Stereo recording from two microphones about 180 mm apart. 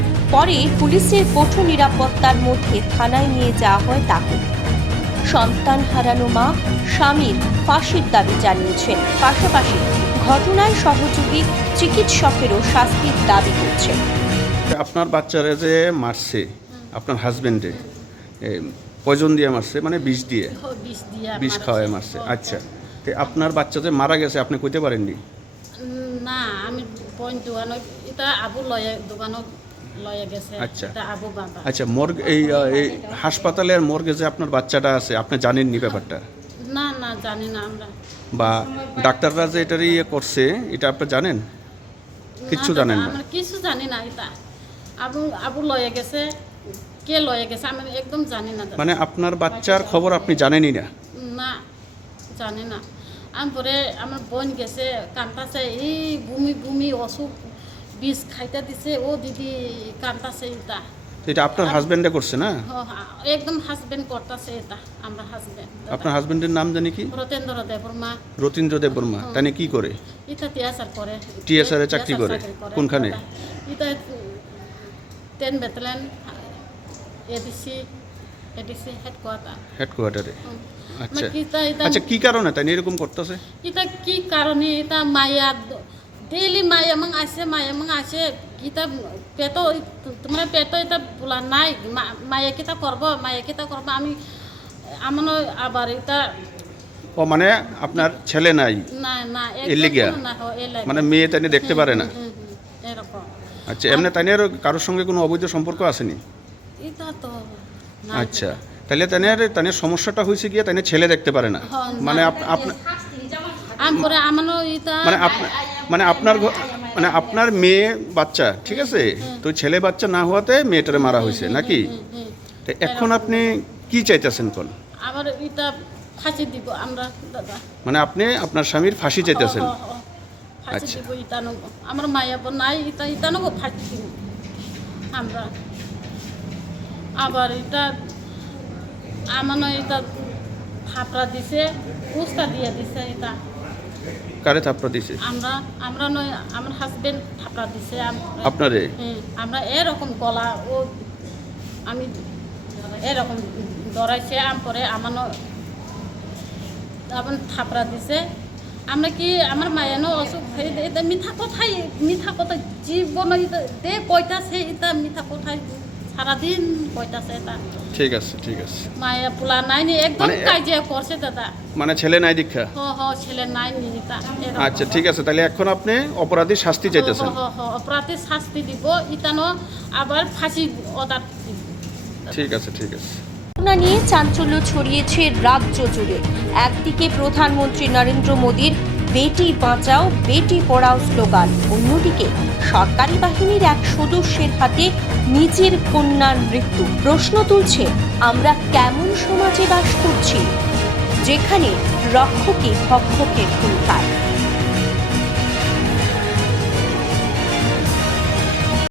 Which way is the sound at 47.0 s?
Centre (ahead or behind).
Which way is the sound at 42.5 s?
10° right (ahead or behind).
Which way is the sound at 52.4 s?
Centre (ahead or behind).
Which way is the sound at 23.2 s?
10° right (ahead or behind).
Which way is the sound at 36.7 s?
5° right (ahead or behind).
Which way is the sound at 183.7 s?
Centre (ahead or behind).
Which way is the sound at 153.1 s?
Centre (ahead or behind).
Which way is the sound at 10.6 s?
Centre (ahead or behind).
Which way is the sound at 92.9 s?
5° right (ahead or behind).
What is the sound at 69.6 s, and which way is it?
A woman's voice, 5° right (ahead or behind).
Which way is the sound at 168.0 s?
5° right (ahead or behind).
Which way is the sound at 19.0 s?
10° right (ahead or behind).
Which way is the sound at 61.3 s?
10° right (ahead or behind).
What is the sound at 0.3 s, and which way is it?
Speech, centre (ahead or behind).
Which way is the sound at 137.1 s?
5° right (ahead or behind).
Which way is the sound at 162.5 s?
5° right (ahead or behind).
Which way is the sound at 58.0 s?
Centre (ahead or behind).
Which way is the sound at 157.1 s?
Centre (ahead or behind).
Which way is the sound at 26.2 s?
Centre (ahead or behind).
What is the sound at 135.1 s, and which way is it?
A man's voice, centre (ahead or behind).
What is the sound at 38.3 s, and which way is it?
Speech, 5° right (ahead or behind).